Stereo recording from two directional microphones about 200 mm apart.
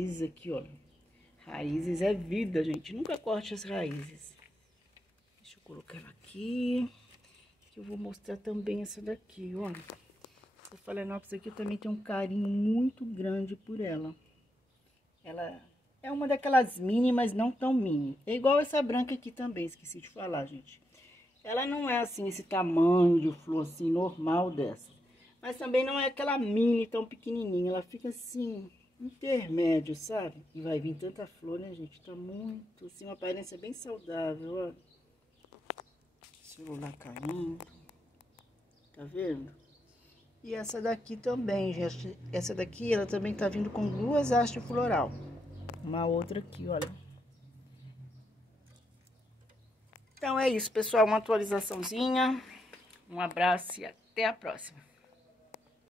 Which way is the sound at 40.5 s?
5° left (ahead or behind).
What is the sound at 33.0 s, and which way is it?
Speech, 15° left (ahead or behind).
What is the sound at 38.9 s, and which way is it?
Speech, 5° left (ahead or behind).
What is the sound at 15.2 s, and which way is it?
A woman's voice, 5° left (ahead or behind).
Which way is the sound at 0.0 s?
10° left (ahead or behind).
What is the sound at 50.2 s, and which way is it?
A woman's voice, 5° left (ahead or behind).